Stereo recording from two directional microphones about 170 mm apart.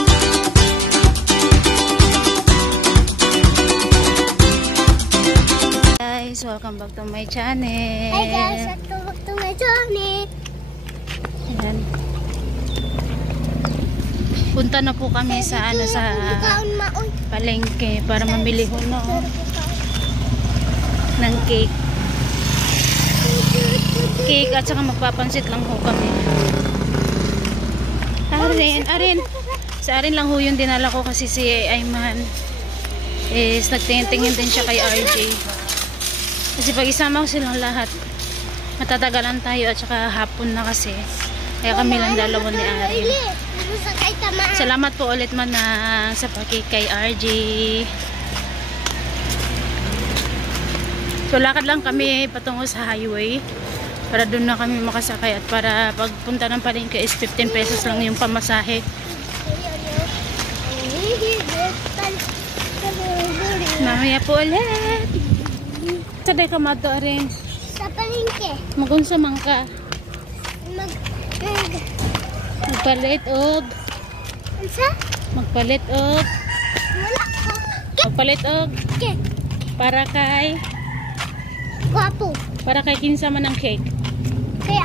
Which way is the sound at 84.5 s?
Centre (ahead or behind).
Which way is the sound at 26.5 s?
20° left (ahead or behind).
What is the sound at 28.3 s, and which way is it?
Speech, 15° right (ahead or behind).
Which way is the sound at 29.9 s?
5° right (ahead or behind).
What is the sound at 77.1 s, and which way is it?
Chicken, 25° left (ahead or behind).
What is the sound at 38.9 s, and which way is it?
A woman's voice, centre (ahead or behind).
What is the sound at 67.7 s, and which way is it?
Speech, 5° left (ahead or behind).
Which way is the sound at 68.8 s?
30° right (ahead or behind).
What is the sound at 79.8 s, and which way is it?
Speech, 40° right (ahead or behind).